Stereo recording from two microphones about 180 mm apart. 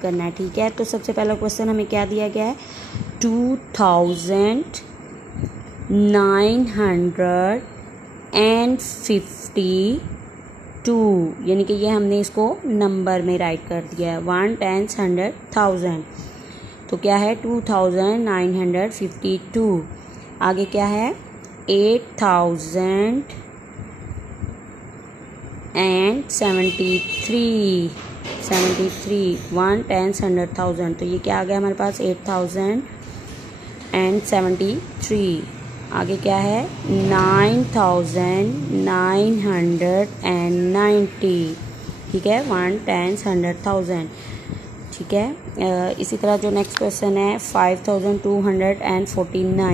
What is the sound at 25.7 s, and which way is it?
A woman's voice, 5° right (ahead or behind).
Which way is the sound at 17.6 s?
20° left (ahead or behind).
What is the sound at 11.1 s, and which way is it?
A woman's voice, 5° right (ahead or behind).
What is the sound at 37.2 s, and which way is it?
A woman's voice, 10° left (ahead or behind).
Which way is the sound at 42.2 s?
5° right (ahead or behind).